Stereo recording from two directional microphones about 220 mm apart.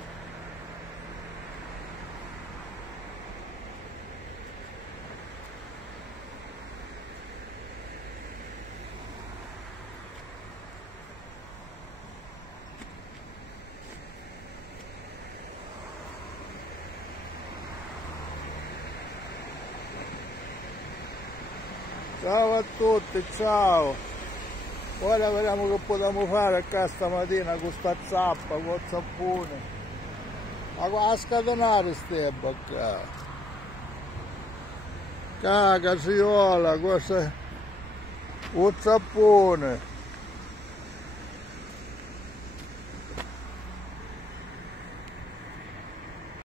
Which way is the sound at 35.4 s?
25° left (ahead or behind).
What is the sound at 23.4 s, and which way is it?
Speech, 15° left (ahead or behind).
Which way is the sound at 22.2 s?
15° left (ahead or behind).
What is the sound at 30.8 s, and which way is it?
Speech, 20° left (ahead or behind).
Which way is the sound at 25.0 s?
15° left (ahead or behind).